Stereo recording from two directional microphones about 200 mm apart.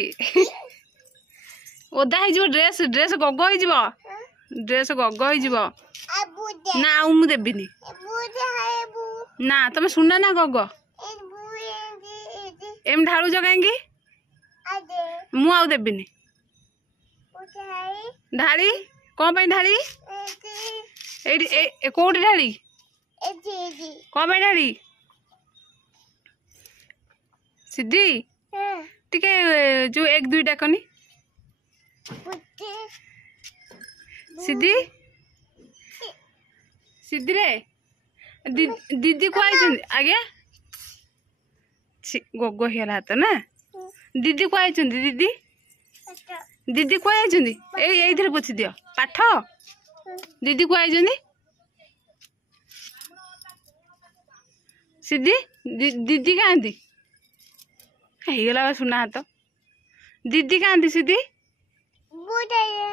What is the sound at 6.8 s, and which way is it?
A woman's voice, 20° left (ahead or behind).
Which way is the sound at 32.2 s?
5° right (ahead or behind).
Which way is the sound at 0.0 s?
20° left (ahead or behind).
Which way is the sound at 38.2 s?
25° right (ahead or behind).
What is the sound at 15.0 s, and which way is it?
Child singing, 15° left (ahead or behind).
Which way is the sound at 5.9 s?
Centre (ahead or behind).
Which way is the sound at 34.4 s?
15° left (ahead or behind).